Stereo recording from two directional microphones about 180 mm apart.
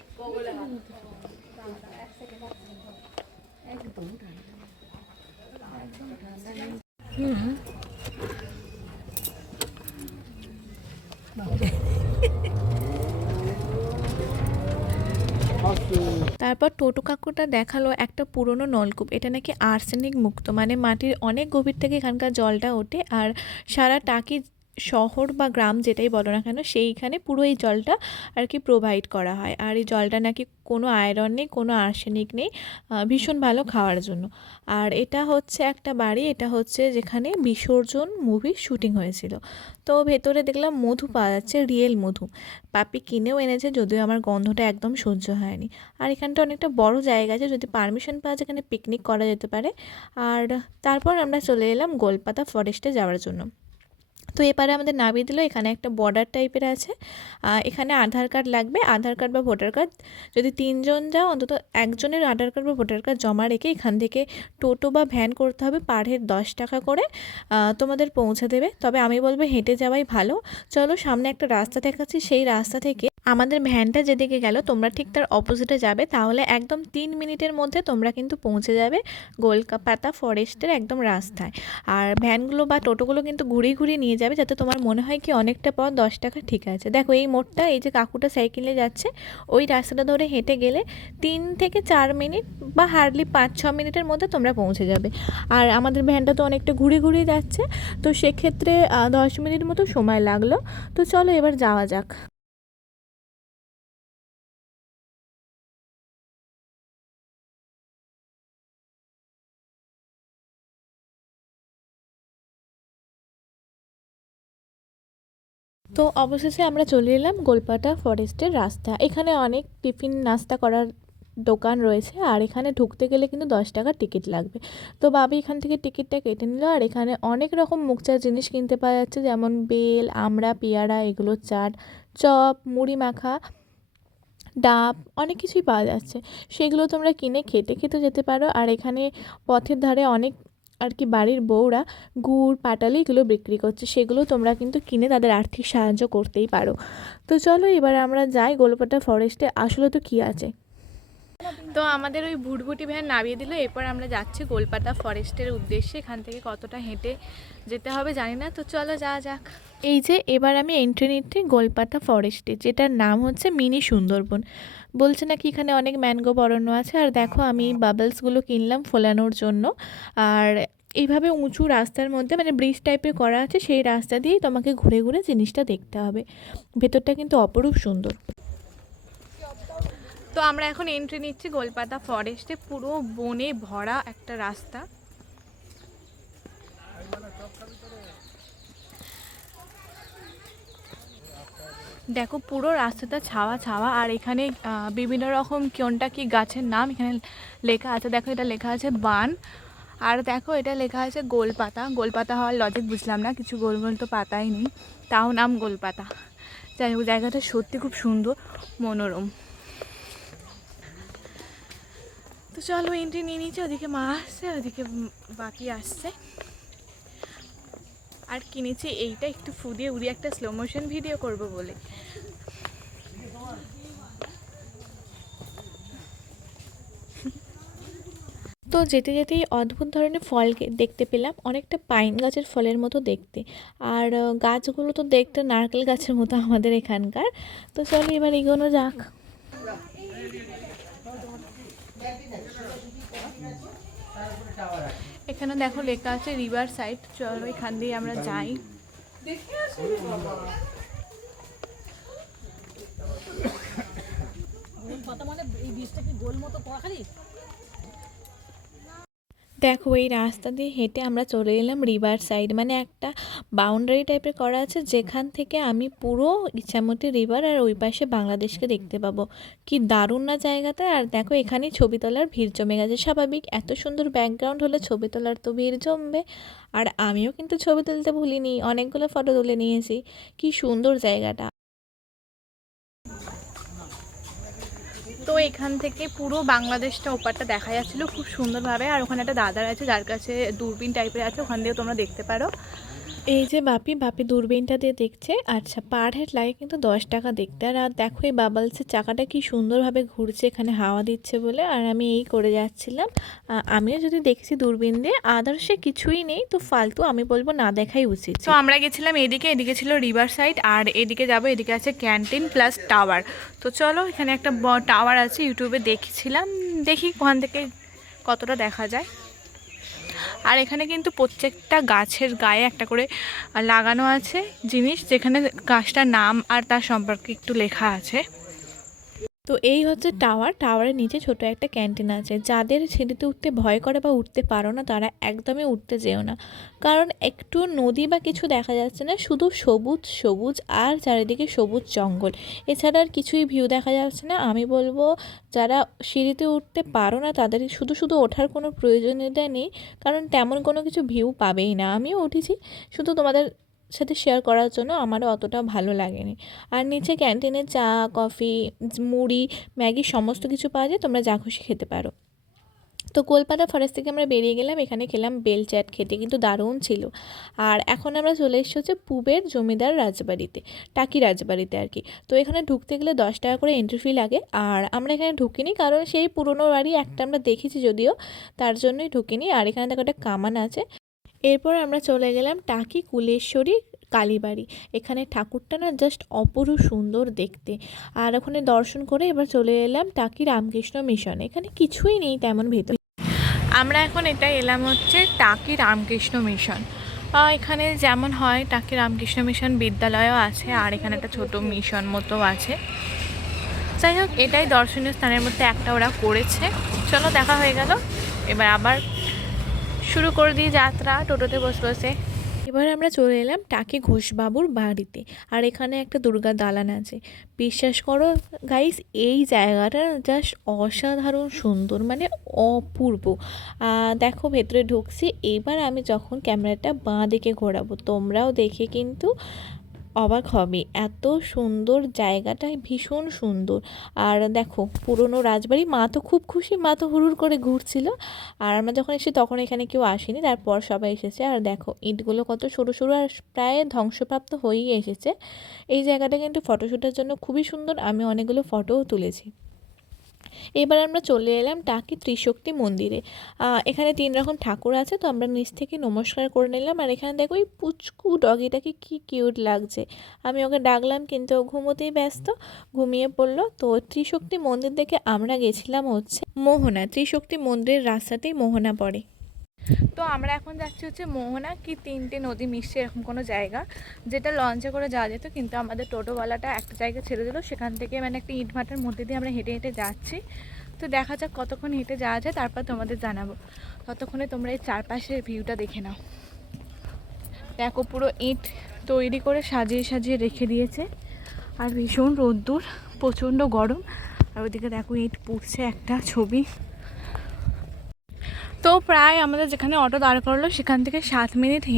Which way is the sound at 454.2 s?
30° left (ahead or behind).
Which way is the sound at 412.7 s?
45° left (ahead or behind).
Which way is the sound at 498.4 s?
Centre (ahead or behind).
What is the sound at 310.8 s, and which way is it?
Speech, centre (ahead or behind).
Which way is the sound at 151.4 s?
Centre (ahead or behind).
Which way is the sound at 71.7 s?
35° left (ahead or behind).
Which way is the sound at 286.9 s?
Centre (ahead or behind).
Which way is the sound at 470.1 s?
5° left (ahead or behind).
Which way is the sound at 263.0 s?
35° left (ahead or behind).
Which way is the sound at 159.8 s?
50° left (ahead or behind).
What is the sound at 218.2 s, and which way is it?
Speech, centre (ahead or behind).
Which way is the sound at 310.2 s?
20° left (ahead or behind).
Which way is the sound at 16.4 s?
45° left (ahead or behind).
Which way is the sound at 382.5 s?
40° left (ahead or behind).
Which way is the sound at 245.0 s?
Centre (ahead or behind).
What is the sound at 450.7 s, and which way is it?
A woman's voice, 30° left (ahead or behind).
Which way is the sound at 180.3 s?
Centre (ahead or behind).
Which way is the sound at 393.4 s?
Centre (ahead or behind).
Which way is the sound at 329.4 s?
40° left (ahead or behind).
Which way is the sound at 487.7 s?
5° left (ahead or behind).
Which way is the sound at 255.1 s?
30° right (ahead or behind).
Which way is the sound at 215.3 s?
Centre (ahead or behind).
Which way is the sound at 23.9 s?
45° left (ahead or behind).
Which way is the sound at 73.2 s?
45° left (ahead or behind).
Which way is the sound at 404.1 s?
20° right (ahead or behind).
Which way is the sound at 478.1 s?
5° left (ahead or behind).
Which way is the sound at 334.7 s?
35° left (ahead or behind).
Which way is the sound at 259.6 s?
40° left (ahead or behind).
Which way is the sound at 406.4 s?
5° right (ahead or behind).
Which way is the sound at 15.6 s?
35° left (ahead or behind).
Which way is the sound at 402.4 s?
5° right (ahead or behind).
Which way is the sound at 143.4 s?
25° left (ahead or behind).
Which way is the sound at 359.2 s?
30° left (ahead or behind).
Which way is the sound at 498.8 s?
25° right (ahead or behind).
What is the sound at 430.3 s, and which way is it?
A woman's voice, 35° left (ahead or behind).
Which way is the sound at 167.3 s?
45° left (ahead or behind).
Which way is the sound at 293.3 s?
40° left (ahead or behind).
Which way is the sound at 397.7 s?
15° right (ahead or behind).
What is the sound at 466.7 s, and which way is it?
Speech, 45° left (ahead or behind).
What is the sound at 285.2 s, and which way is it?
Speech, 10° right (ahead or behind).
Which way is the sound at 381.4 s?
45° left (ahead or behind).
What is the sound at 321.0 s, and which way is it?
Speech, 10° left (ahead or behind).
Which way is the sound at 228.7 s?
45° left (ahead or behind).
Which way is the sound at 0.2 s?
40° left (ahead or behind).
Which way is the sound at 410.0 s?
15° right (ahead or behind).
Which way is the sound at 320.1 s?
25° right (ahead or behind).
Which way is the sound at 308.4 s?
Centre (ahead or behind).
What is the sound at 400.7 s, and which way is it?
A woman's voice, 10° right (ahead or behind).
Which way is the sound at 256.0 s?
10° right (ahead or behind).